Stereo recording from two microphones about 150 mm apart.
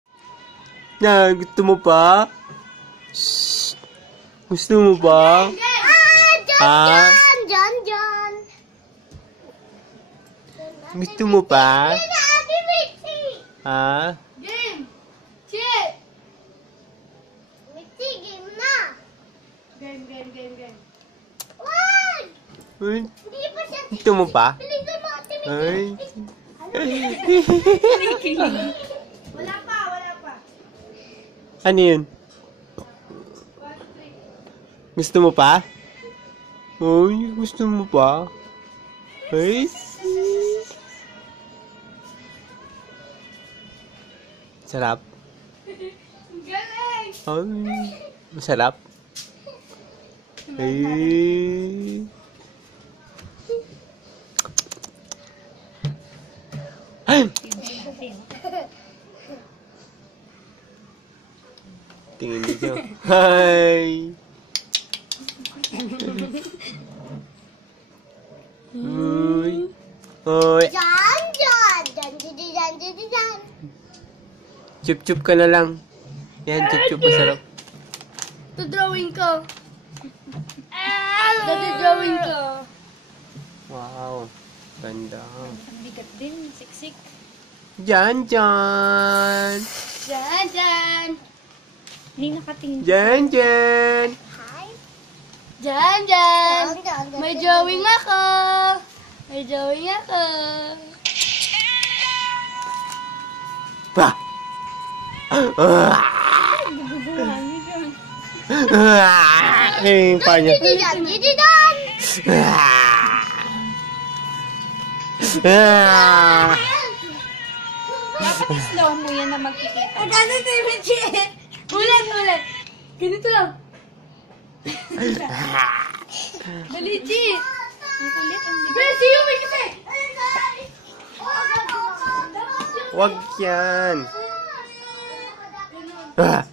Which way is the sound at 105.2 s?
30° right (ahead or behind).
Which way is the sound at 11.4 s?
25° right (ahead or behind).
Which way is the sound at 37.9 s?
40° right (ahead or behind).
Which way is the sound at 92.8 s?
30° right (ahead or behind).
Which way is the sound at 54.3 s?
30° right (ahead or behind).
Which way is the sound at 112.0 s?
35° right (ahead or behind).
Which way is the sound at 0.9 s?
25° right (ahead or behind).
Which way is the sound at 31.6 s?
30° right (ahead or behind).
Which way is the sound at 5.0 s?
30° right (ahead or behind).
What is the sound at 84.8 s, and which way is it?
Speech, 30° right (ahead or behind).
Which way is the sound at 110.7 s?
5° left (ahead or behind).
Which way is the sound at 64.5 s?
30° left (ahead or behind).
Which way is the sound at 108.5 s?
30° right (ahead or behind).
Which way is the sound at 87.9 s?
30° right (ahead or behind).